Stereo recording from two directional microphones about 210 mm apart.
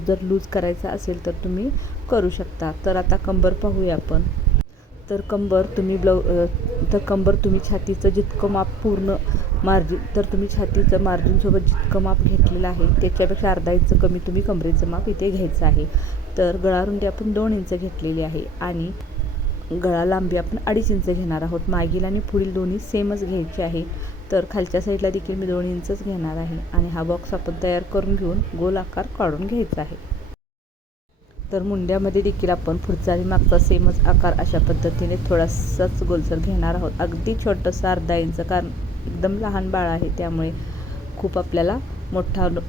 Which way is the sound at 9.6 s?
10° left (ahead or behind).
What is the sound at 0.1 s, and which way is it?
Speech, 15° left (ahead or behind).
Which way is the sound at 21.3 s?
15° left (ahead or behind).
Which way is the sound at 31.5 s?
15° left (ahead or behind).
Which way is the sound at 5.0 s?
10° left (ahead or behind).